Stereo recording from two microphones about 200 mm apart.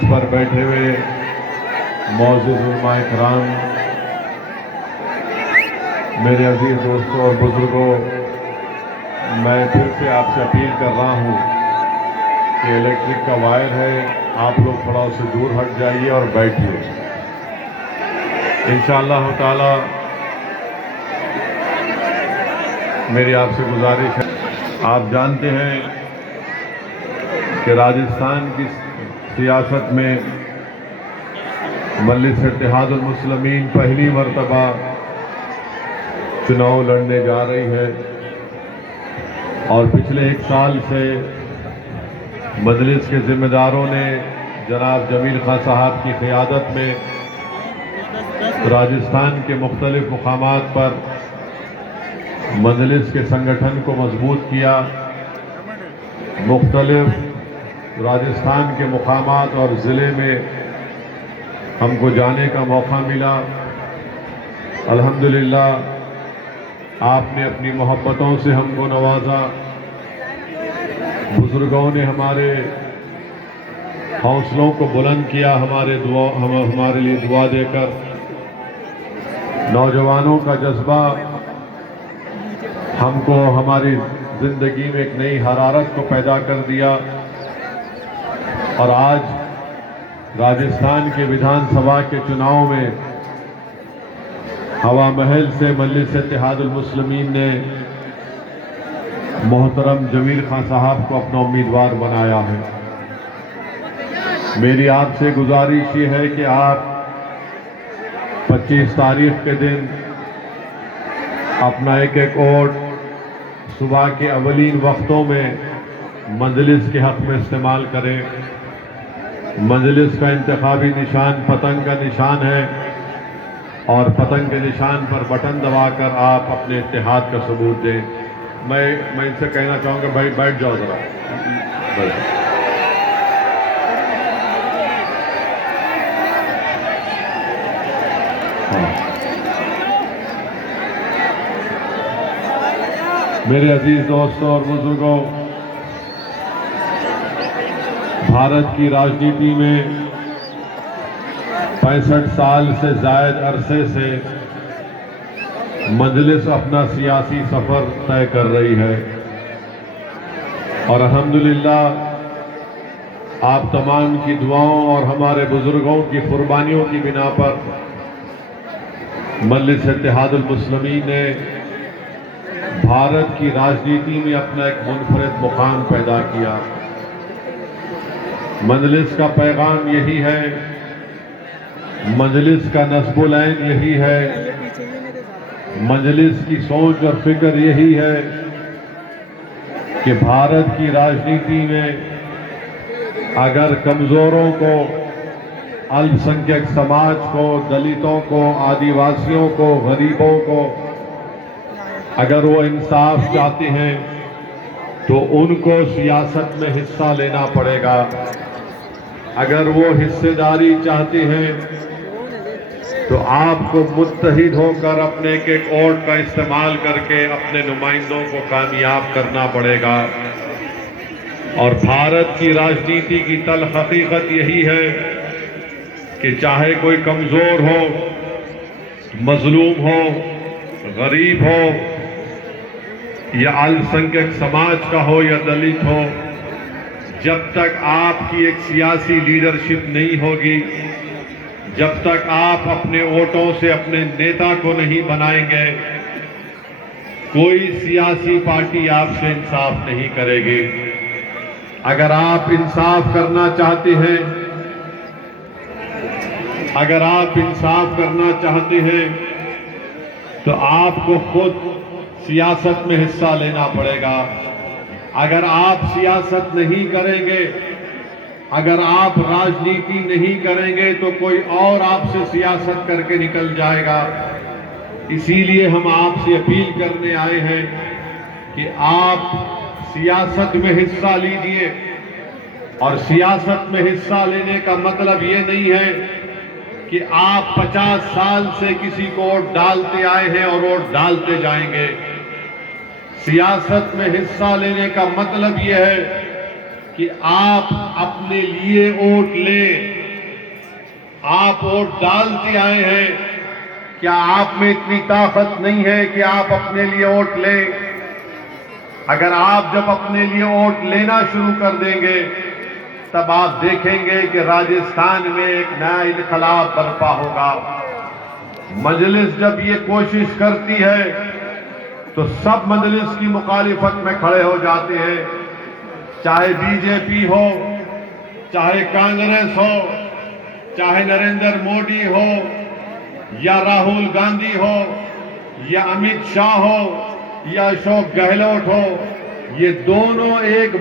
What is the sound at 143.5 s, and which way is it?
A man's voice, 35° left (ahead or behind).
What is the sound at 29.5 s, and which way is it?
A man's voice, 20° left (ahead or behind).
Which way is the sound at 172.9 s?
35° left (ahead or behind).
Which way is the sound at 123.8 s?
35° left (ahead or behind).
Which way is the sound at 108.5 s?
30° left (ahead or behind).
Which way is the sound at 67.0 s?
25° left (ahead or behind).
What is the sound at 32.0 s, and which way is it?
A man's voice, 20° left (ahead or behind).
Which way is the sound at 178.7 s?
35° left (ahead or behind).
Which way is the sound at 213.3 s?
15° left (ahead or behind).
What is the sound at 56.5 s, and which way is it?
A man's voice, 25° left (ahead or behind).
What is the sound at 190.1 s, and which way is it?
A man's voice, 30° left (ahead or behind).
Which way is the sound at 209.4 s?
20° left (ahead or behind).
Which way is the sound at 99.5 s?
35° left (ahead or behind).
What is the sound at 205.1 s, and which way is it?
A man's voice, 40° left (ahead or behind).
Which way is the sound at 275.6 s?
35° left (ahead or behind).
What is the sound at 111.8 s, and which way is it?
Speech, 30° left (ahead or behind).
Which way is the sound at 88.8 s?
30° left (ahead or behind).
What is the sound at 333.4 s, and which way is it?
A man's voice, 40° left (ahead or behind).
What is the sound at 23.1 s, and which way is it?
A man's voice, 15° left (ahead or behind).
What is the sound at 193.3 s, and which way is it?
A man's voice, 30° left (ahead or behind).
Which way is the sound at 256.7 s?
30° left (ahead or behind).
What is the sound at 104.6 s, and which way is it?
A man's voice, 30° left (ahead or behind).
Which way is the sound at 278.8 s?
25° left (ahead or behind).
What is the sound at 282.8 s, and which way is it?
A man's voice, 30° left (ahead or behind).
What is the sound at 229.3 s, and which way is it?
A man's voice, 30° left (ahead or behind).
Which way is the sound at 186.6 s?
35° left (ahead or behind).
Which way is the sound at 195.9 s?
35° left (ahead or behind).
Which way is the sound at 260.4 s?
35° left (ahead or behind).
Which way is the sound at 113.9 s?
30° left (ahead or behind).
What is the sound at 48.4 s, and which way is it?
A man's voice, 25° left (ahead or behind).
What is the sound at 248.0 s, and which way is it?
A man's voice, 40° left (ahead or behind).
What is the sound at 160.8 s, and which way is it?
A man's voice, 30° left (ahead or behind).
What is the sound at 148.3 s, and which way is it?
A man's voice, 30° left (ahead or behind).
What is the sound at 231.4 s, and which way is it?
A man's voice, 25° left (ahead or behind).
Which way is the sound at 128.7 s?
30° left (ahead or behind).